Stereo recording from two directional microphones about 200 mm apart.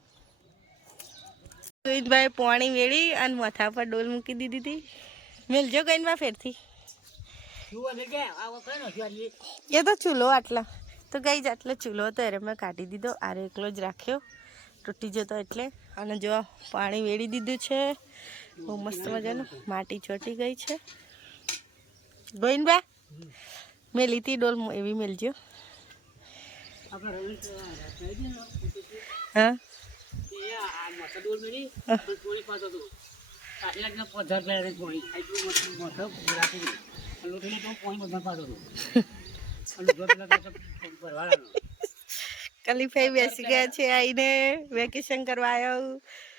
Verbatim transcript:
રોહિતભાઈ પાણી વેળી અને માથા પર ડોલ મૂકી દીધી હતી. મેલજો કઈ માં ફેરથી એ તો ચૂલો આટલા તો ગઈ જ આટલો ચૂલો હતો એટલે મેં કાઢી દીધો. આરે એકલો જ રાખ્યો તૂટી જતો એટલે. અને જો પાણી વેળી દીધું છે બહુ મસ્ત મજાનું. માટી ચોટી ગઈ છે. ગોવિંદબા મેલી હતી ડોલ એવી મેલજો. હા કલીફાઈ બેસી ગયા છે આઈને વેકેશન કરવા આવ્યો.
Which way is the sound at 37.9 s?
30° left (ahead or behind).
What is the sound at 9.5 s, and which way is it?
Speech, 10° left (ahead or behind).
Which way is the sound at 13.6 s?
Centre (ahead or behind).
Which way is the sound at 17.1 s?
Centre (ahead or behind).